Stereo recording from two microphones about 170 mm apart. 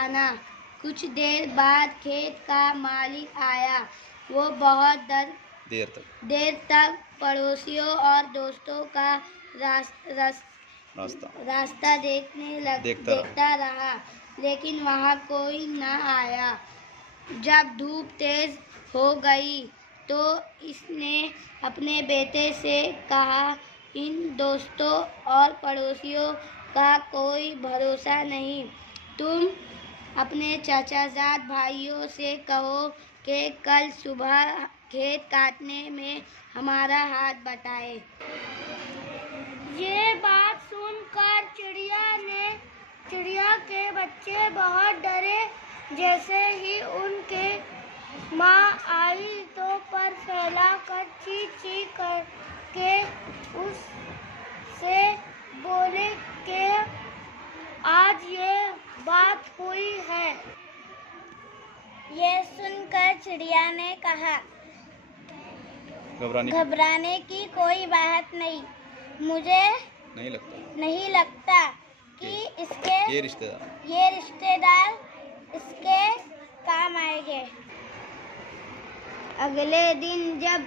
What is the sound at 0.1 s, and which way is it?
Child singing, 30° left (ahead or behind).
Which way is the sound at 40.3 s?
30° left (ahead or behind).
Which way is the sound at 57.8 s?
35° left (ahead or behind).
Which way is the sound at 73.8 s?
25° left (ahead or behind).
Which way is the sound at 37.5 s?
50° left (ahead or behind).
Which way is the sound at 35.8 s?
35° left (ahead or behind).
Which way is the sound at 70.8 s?
25° left (ahead or behind).